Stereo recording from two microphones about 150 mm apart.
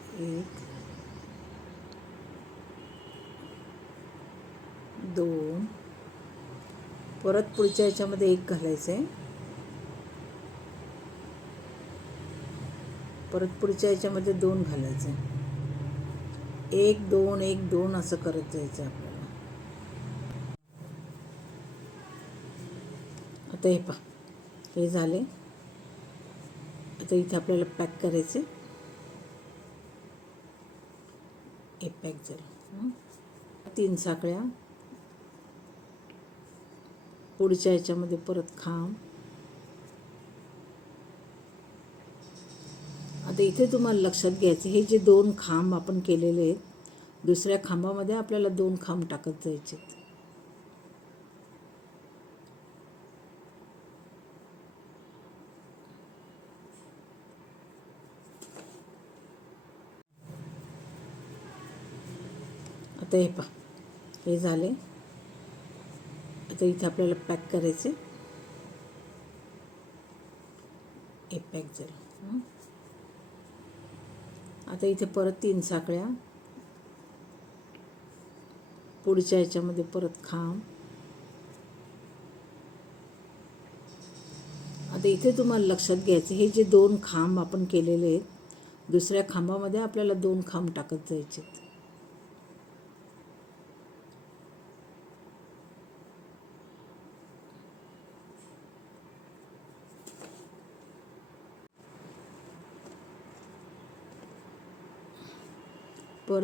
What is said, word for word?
एक, दोन, परत पुढच्या ह्याच्यामध्ये एक घालायचं आहे, परत पुढच्या ह्याच्यामध्ये दोन घालायचं आहे, एक दोन एक दोन असं करत जायचं आपल्याला. आता हे पहा, हे झाले. आता इथे आपल्याला पॅक करायचे. हे पॅक झालं. तीन साखळ्या पुढच्या ह्याच्यामध्ये परत खांब. आता इथे तुम्हाला लक्षात घ्यायचं, हे जे दोन खांब आपण केलेले आहेत, दुसऱ्या खांबामध्ये आपल्याला दोन खांब टाकत जायचे. आता हे पहा, हे झाले. आता इथे आपल्याला पॅक करायचे. हे पॅक झालं. आता इथे परत तीन साखळ्या पुढच्या ह्याच्यामध्ये परत खांब. आता इथे तुम्हाला लक्षात घ्यायचं, हे जे दोन खांब आपण केलेले आहेत, दुसऱ्या खांबामध्ये आपल्याला दोन खांब टाकत जायचे. परत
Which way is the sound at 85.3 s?
30° left (ahead or behind).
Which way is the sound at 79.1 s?
30° left (ahead or behind).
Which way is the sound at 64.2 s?
30° left (ahead or behind).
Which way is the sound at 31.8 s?
30° left (ahead or behind).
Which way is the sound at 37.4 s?
30° left (ahead or behind).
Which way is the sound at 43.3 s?
30° left (ahead or behind).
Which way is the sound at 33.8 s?
30° left (ahead or behind).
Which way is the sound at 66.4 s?
30° left (ahead or behind).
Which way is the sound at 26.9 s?
30° left (ahead or behind).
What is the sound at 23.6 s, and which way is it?
A woman's voice, 30° left (ahead or behind).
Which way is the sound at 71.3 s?
30° left (ahead or behind).